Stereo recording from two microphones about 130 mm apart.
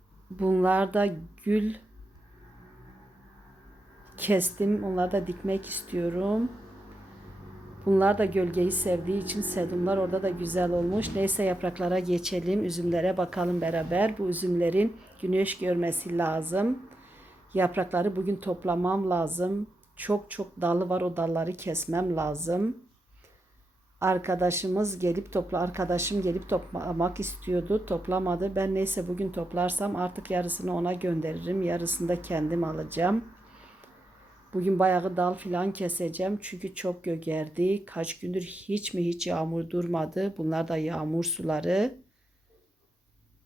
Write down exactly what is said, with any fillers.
Bunlar da gül kestim. Onları da dikmek istiyorum. Bunlar da gölgeyi sevdiği için sedumlar orada da güzel olmuş. Neyse yapraklara geçelim. Üzümlere bakalım beraber. Bu üzümlerin güneş görmesi lazım. Yaprakları bugün toplamam lazım. Çok çok dalı var. O dalları kesmem lazım. Arkadaşımız gelip topla arkadaşım gelip toplamak istiyordu. Toplamadı. Ben neyse bugün toplarsam artık yarısını ona gönderirim. Yarısını da kendim alacağım. Bugün bayağı dal filan keseceğim. Çünkü çok gögerdi. Kaç gündür hiç mi hiç yağmur durmadı. Bunlar da yağmur suları.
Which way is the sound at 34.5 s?
15° right (ahead or behind).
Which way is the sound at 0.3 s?
10° right (ahead or behind).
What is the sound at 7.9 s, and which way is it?
A woman's voice, 10° right (ahead or behind).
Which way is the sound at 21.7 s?
20° right (ahead or behind).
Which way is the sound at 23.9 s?
20° right (ahead or behind).